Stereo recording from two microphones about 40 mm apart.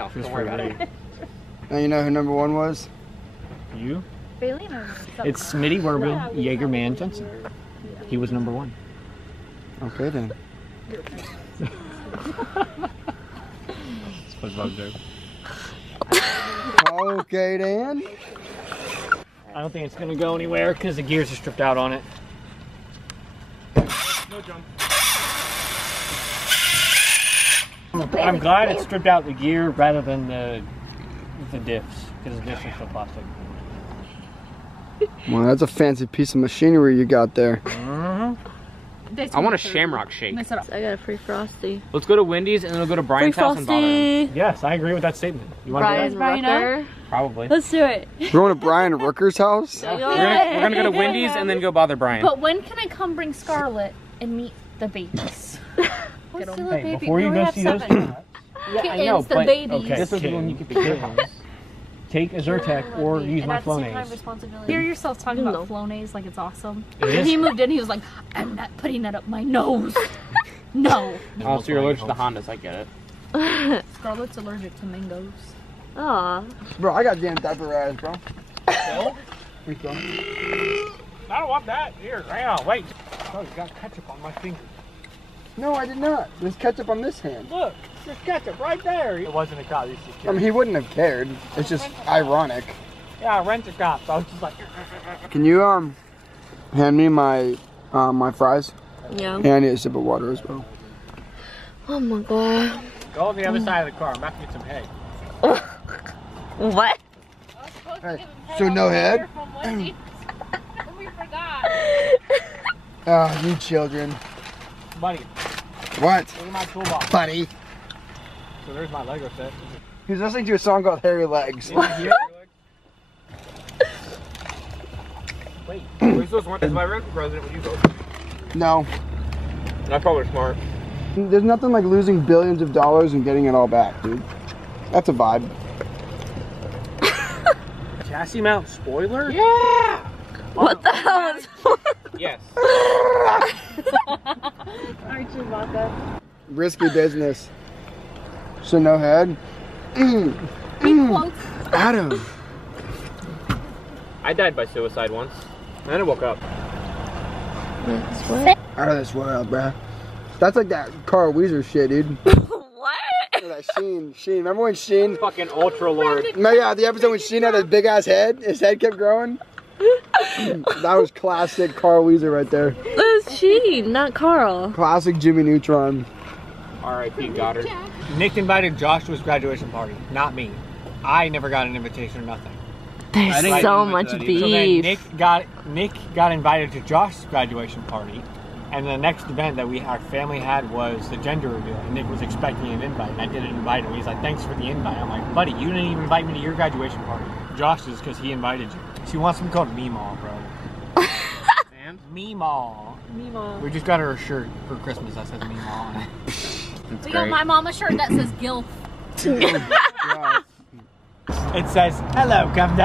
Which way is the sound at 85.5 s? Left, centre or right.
Centre.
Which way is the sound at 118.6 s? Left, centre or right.
Centre.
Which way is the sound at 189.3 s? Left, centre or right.
Centre.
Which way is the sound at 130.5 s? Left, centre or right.
Right.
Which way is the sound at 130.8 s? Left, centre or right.
Right.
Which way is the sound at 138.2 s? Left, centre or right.
Centre.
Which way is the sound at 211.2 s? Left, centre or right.
Centre.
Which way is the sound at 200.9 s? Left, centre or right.
Centre.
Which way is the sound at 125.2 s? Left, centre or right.
Centre.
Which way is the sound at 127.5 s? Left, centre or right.
Centre.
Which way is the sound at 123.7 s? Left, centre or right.
Centre.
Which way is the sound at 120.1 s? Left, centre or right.
Left.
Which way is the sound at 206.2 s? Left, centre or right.
Centre.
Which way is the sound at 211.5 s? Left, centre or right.
Centre.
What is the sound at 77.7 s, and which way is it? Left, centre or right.
Speech, centre.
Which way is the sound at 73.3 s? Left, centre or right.
Left.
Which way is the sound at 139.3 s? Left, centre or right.
Left.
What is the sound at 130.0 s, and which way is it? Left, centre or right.
Speech, centre.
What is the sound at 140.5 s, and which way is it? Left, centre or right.
Speech, centre.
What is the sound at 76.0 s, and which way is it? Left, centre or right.
Speech, left.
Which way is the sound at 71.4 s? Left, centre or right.
Right.